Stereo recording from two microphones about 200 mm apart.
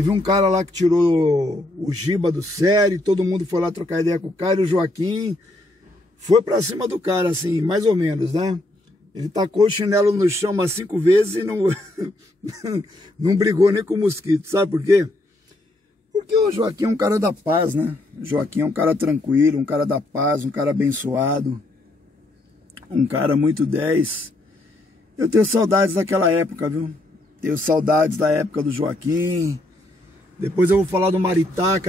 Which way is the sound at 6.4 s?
15° right (ahead or behind).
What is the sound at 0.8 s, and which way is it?
A man's voice, 20° right (ahead or behind).